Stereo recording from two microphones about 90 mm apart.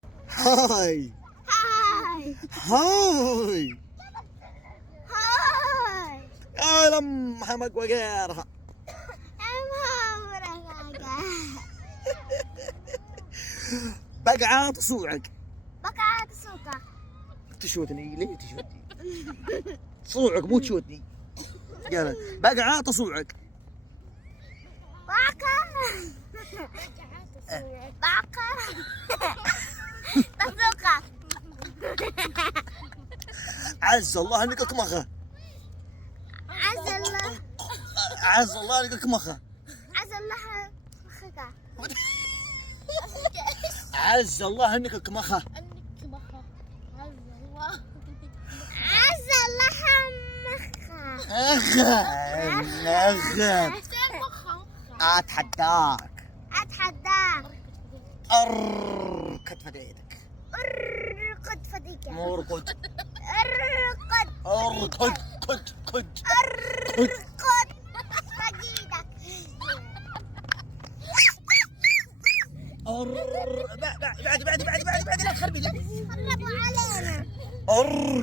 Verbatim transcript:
Hi. Hi. Hi. Hi. أهلا محمد وقارها. بقعات صوعك. بقعات صوعك. تشوتني ليه تشوتني؟ صوعك مو تشوتني. يلا بقعات صوعك. بقعات. بقعات. تصوقك. عز الله انك كمخه. عز الله. عز الله انك كمخه. عز الله مخك. عز الله انك كمخه. انك كمخه. عز الله. عز الله مخه. اخ اخ اتحداك. اتحداك. اركض فديتك. اركض فديتك. اركض. اركض. اركض. كد كد. اركض فديتك. أر بعد بعد بعد بعد بعد لا تخربي. خربوا علينا. أر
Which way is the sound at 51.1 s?
60° left (ahead or behind).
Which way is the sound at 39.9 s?
25° left (ahead or behind).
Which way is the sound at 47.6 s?
55° left (ahead or behind).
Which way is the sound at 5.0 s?
30° left (ahead or behind).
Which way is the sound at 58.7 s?
40° left (ahead or behind).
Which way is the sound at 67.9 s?
50° left (ahead or behind).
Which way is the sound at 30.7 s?
20° left (ahead or behind).